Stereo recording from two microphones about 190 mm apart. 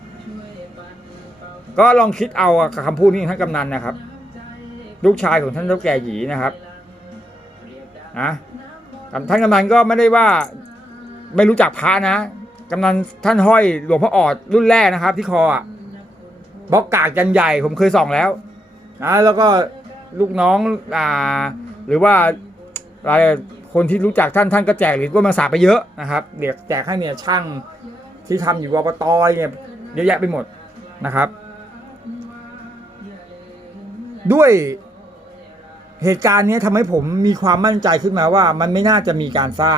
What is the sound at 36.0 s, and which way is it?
Speech, 15° right (ahead or behind).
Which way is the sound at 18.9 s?
15° right (ahead or behind).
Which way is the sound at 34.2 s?
15° right (ahead or behind).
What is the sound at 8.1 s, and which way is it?
A man's voice, 5° left (ahead or behind).